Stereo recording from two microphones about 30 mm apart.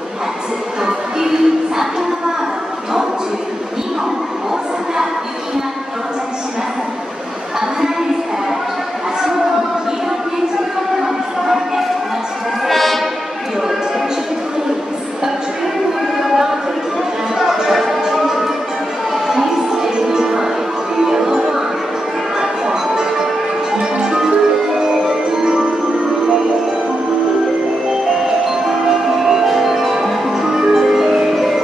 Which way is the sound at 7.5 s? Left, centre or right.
Centre.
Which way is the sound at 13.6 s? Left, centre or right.
Centre.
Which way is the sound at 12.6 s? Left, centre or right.
Centre.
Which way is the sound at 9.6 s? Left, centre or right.
Centre.